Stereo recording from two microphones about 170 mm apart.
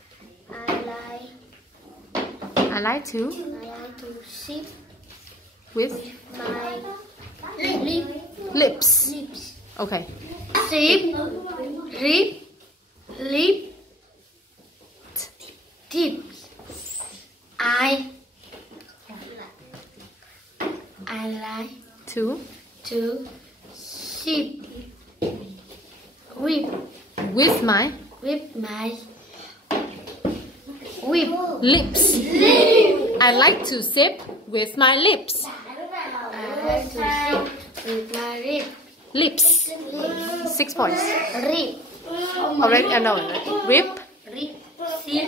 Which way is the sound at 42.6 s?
15° left (ahead or behind).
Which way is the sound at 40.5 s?
20° left (ahead or behind).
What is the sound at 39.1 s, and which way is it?
A woman's voice, 30° left (ahead or behind).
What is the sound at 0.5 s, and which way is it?
Child singing, 10° left (ahead or behind).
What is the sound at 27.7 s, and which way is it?
A woman's voice, 20° left (ahead or behind).